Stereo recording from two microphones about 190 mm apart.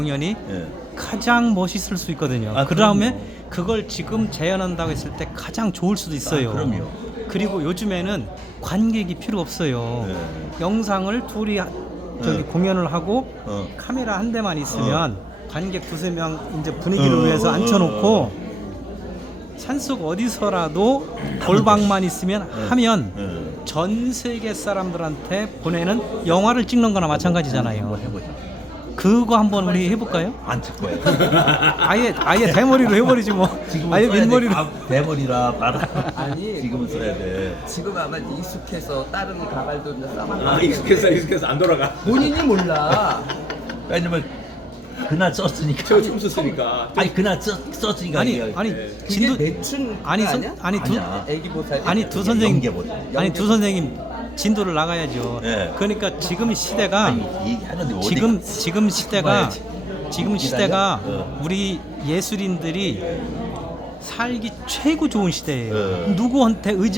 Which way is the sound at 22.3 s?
Centre (ahead or behind).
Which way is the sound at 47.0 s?
Centre (ahead or behind).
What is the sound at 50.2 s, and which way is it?
Speech, 15° left (ahead or behind).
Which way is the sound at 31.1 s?
65° left (ahead or behind).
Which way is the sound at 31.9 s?
Centre (ahead or behind).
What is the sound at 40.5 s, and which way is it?
A man's voice, 65° left (ahead or behind).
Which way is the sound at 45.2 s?
Centre (ahead or behind).